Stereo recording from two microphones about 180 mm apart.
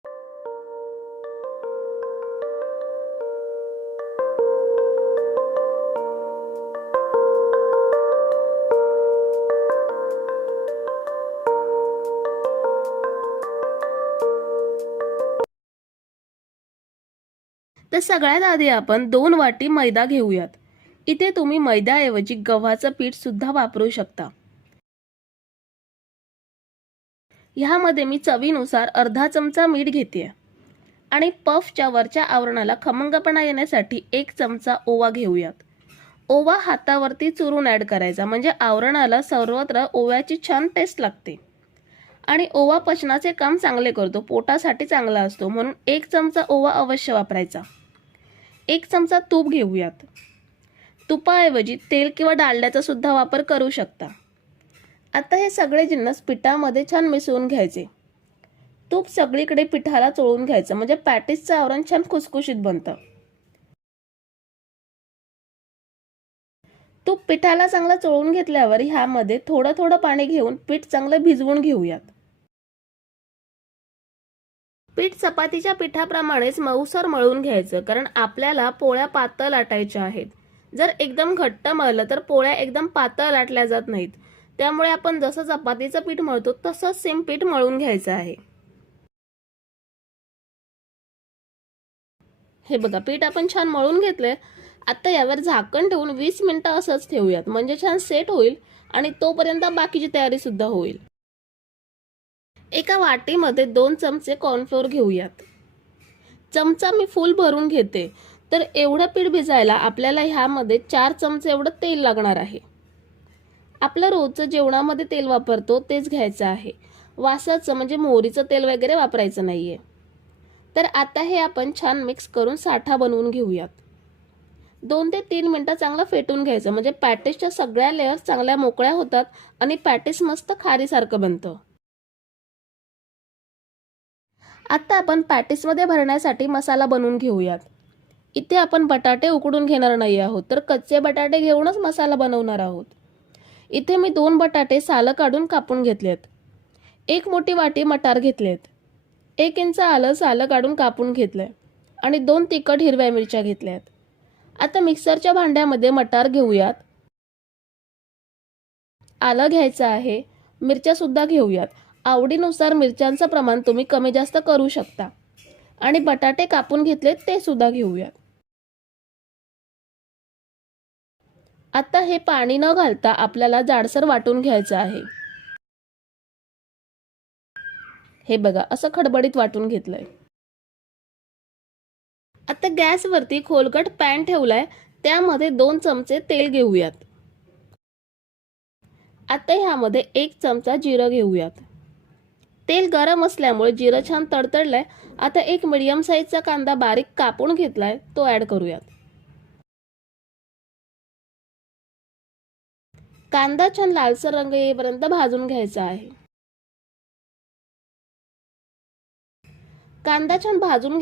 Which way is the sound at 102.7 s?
40° right (ahead or behind).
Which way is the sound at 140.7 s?
30° right (ahead or behind).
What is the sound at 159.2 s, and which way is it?
A woman's voice, 30° right (ahead or behind).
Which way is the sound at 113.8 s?
35° right (ahead or behind).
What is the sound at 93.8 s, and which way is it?
A woman's voice, 35° right (ahead or behind).